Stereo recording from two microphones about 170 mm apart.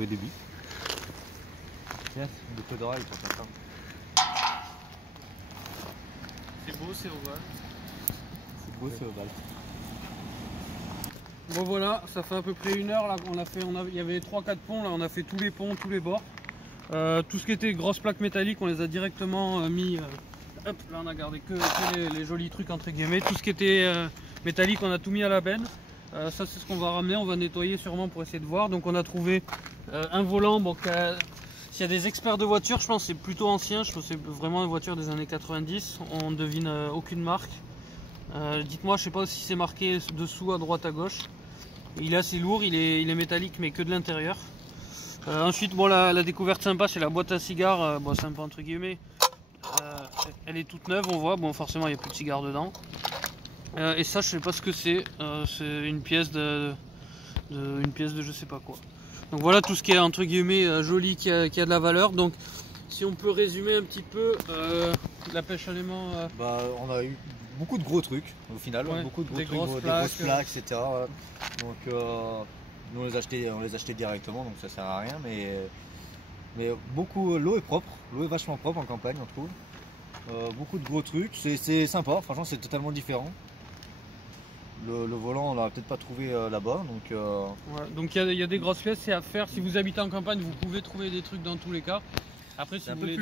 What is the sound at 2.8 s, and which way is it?
Speech, 45° right (ahead or behind).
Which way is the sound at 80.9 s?
55° right (ahead or behind).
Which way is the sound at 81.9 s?
30° right (ahead or behind).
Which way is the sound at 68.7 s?
5° right (ahead or behind).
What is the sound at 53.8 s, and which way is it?
Speech, 10° right (ahead or behind).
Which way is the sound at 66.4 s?
30° right (ahead or behind).